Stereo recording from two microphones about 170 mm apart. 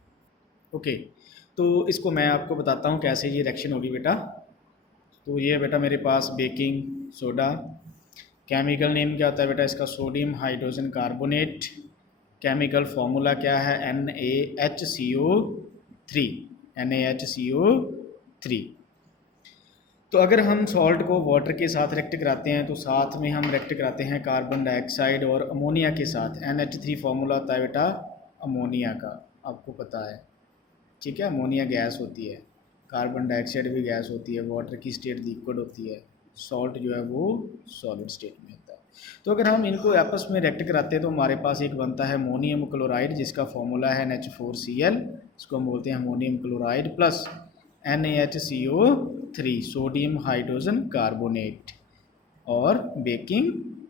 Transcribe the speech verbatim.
Okay, तो इसको मैं आपको बताता हूँ कैसे ये रिएक्शन होगी बेटा। तो ये बेटा मेरे पास बेकिंग सोडा, केमिकल नेम क्या होता है बेटा इसका, sodium hydrogen carbonate. Chemical formula क्या है, N A H C O three, N A H C O three. तो अगर हम सॉल्ट को वाटर के साथ रिएक्ट कराते हैं तो साथ में हम रिएक्ट कराते हैं कार्बन डाइऑक्साइड और अमोनिया के साथ। एन एच थ्री फार्मूला होता है बेटा अमोनिया का, आपको पता है, ठीक है। अमोनिया गैस होती है, कार्बन डाइऑक्साइड भी गैस होती है, वाटर की स्टेट लिक्विड होती है, सॉल्ट जो है वो सॉलिड स्टेट में होता है। तो अगर हम इनको आपस में रिएक्ट कराते हैं तो हमारे पास एक बनता है अमोनियम क्लोराइड जिसका फॉर्मूला है N H four C L, इसको हम बोलते हैं ammonium chloride, plus N A H C O three sodium hydrogen carbonate और बेकिंग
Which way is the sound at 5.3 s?
60° left (ahead or behind).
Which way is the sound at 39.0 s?
65° left (ahead or behind).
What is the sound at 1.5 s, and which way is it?
Speech, 65° left (ahead or behind).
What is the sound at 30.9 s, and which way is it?
Speech, 60° left (ahead or behind).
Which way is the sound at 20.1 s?
60° left (ahead or behind).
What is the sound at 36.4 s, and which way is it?
Speech, 60° left (ahead or behind).